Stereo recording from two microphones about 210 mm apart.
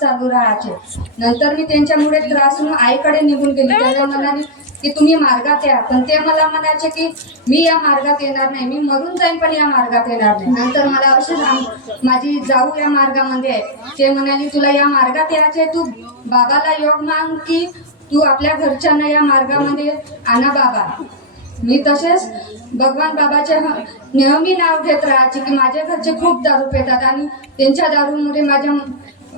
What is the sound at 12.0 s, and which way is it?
A woman's voice, 45° left (ahead or behind).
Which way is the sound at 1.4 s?
40° left (ahead or behind).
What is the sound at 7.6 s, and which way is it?
A woman's voice, 40° left (ahead or behind).